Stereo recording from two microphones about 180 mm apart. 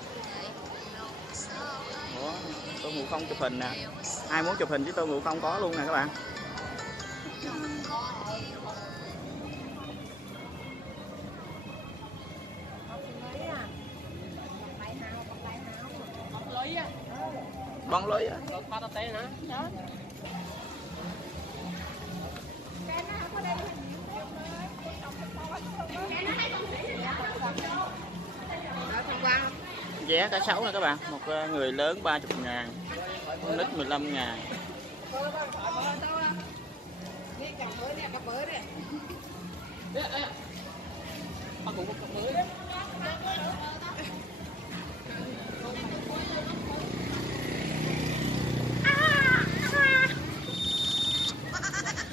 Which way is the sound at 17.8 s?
5° left (ahead or behind).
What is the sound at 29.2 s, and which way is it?
Speech, 55° right (ahead or behind).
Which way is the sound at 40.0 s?
25° right (ahead or behind).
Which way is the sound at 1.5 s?
Centre (ahead or behind).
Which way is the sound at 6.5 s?
Centre (ahead or behind).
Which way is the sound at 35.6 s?
35° right (ahead or behind).